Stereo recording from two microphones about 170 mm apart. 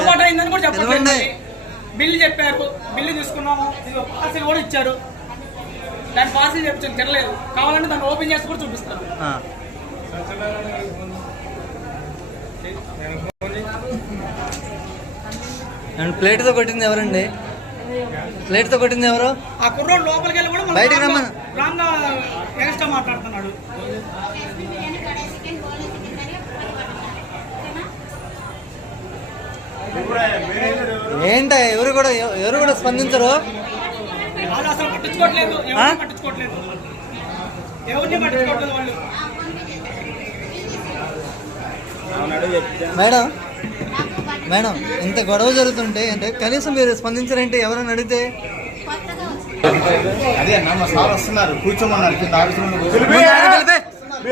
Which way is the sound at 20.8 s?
25° left (ahead or behind).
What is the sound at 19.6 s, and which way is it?
A man's voice, 90° left.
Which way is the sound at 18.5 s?
30° left (ahead or behind).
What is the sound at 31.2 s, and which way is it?
Speech, 20° left (ahead or behind).